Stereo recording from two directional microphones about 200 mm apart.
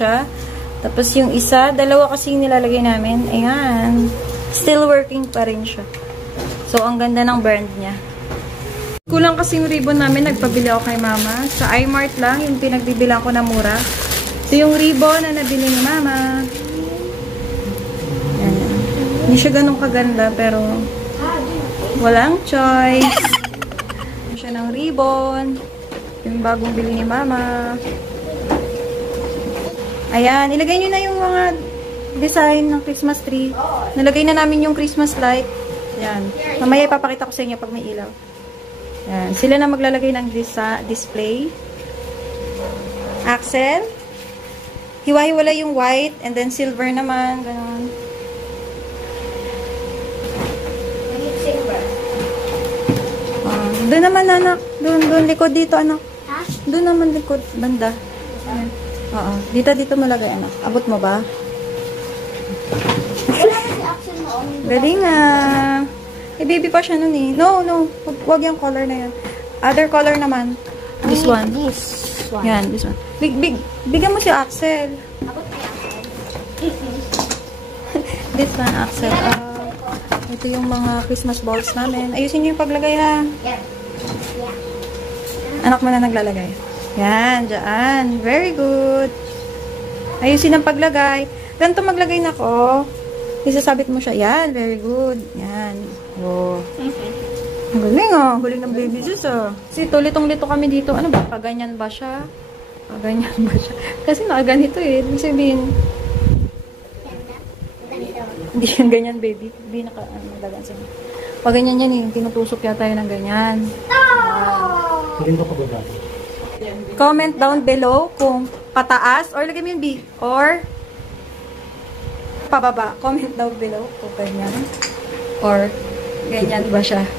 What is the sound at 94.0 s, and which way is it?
A woman's voice, 20° right (ahead or behind).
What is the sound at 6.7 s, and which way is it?
Speech, 10° right (ahead or behind).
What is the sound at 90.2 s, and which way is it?
A woman's voice, 5° right (ahead or behind).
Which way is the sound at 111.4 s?
15° right (ahead or behind).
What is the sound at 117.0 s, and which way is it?
A woman's voice, 10° left (ahead or behind).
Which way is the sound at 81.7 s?
5° left (ahead or behind).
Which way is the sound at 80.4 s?
15° left (ahead or behind).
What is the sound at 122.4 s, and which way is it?
A woman's voice, centre (ahead or behind).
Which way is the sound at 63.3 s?
10° left (ahead or behind).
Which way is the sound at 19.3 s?
15° right (ahead or behind).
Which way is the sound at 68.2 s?
15° left (ahead or behind).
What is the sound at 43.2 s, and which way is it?
Speech, centre (ahead or behind).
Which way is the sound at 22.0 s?
Centre (ahead or behind).